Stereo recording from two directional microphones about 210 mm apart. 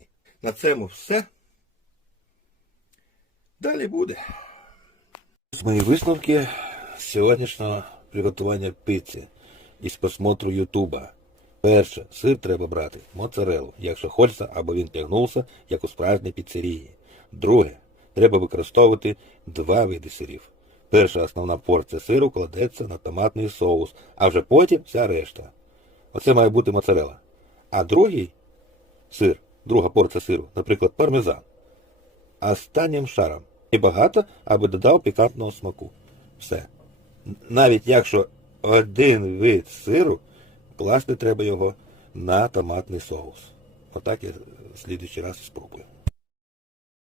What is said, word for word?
На цьому все. Далі буде. Ось мої висновки з сьогоднішнього приготування піци із просмотру ютуба. Перше, сир треба брати моцареллу, якщо хочеться, аби він тягнувся, як у справжній піцерії. Друге, треба використовувати два види сирів. Перша основна порція сиру кладеться на томатний соус, а вже потім вся решта. Оце має бути моцарелла. А другий сир, друга порція сиру, наприклад, пармезан, останнім шаром. І багато, аби додав пікантного смаку. Все. Навіть якщо один вид сиру, класти треба його на томатний соус. Отак я в слідуючий раз спробую.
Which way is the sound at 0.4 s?
40° left (ahead or behind).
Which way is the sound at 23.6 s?
35° right (ahead or behind).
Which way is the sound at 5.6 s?
30° right (ahead or behind).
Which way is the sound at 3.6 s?
40° left (ahead or behind).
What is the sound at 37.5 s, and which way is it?
Speech, 40° right (ahead or behind).